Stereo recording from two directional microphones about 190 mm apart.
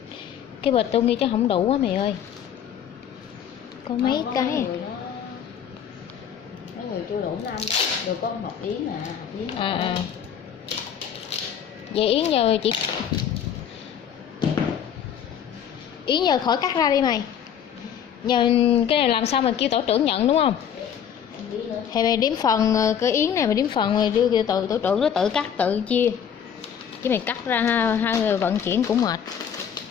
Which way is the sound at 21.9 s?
20° left (ahead or behind).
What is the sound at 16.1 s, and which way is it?
A woman's voice, 25° left (ahead or behind).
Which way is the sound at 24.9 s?
Centre (ahead or behind).